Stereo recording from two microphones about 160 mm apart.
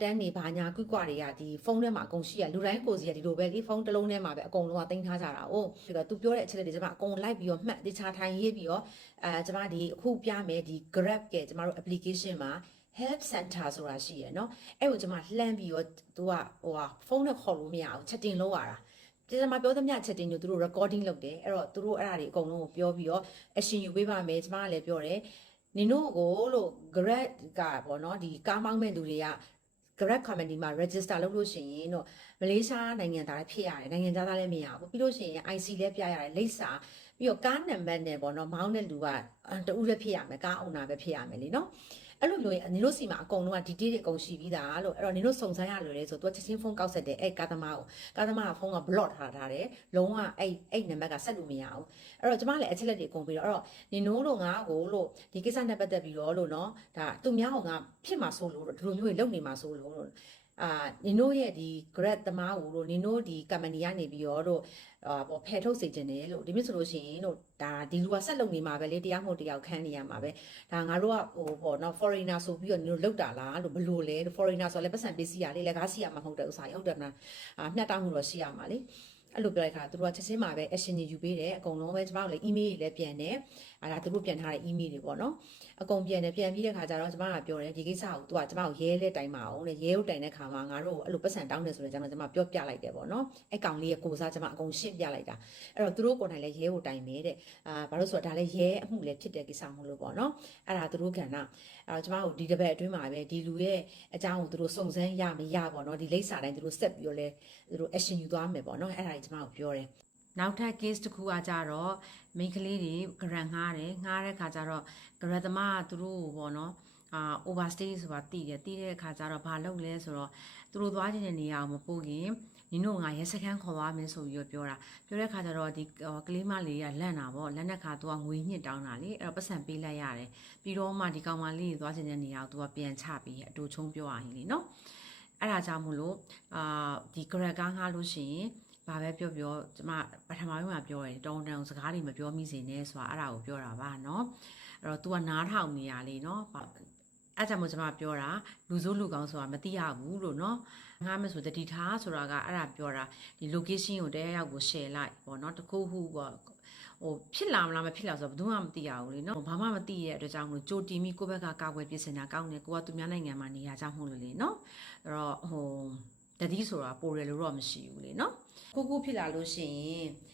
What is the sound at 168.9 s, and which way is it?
A woman's voice, centre (ahead or behind).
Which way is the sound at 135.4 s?
5° right (ahead or behind).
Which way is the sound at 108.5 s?
10° left (ahead or behind).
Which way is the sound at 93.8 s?
10° left (ahead or behind).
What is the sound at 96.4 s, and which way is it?
A woman's voice, 10° left (ahead or behind).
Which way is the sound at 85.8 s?
10° left (ahead or behind).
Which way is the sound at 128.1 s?
Centre (ahead or behind).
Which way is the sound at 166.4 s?
5° left (ahead or behind).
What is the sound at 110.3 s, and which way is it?
Speech, centre (ahead or behind).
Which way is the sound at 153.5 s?
5° left (ahead or behind).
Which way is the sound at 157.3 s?
5° left (ahead or behind).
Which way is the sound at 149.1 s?
Centre (ahead or behind).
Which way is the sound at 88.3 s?
10° left (ahead or behind).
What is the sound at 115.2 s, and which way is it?
Speech, 15° right (ahead or behind).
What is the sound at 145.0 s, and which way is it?
A woman's voice, 5° left (ahead or behind).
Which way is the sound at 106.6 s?
10° left (ahead or behind).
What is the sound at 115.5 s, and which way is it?
Speech, 5° left (ahead or behind).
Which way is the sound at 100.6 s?
10° left (ahead or behind).